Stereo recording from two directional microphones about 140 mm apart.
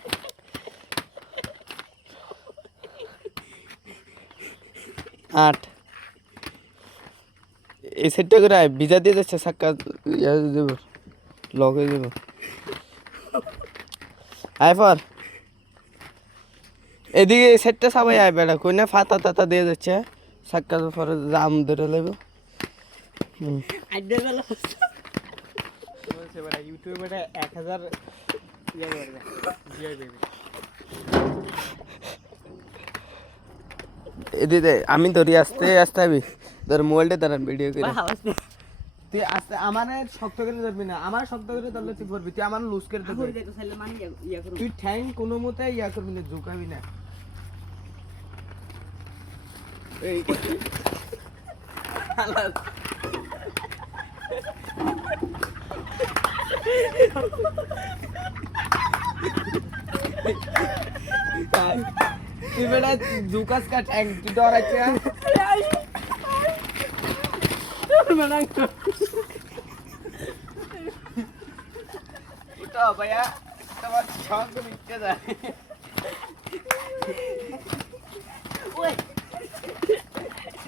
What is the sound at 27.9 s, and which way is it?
Speech, 20° left (ahead or behind).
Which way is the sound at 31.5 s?
50° right (ahead or behind).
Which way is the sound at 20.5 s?
35° right (ahead or behind).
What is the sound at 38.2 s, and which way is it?
Speech, 15° right (ahead or behind).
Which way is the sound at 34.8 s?
15° right (ahead or behind).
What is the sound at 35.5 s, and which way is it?
Speech, 35° right (ahead or behind).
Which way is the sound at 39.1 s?
35° right (ahead or behind).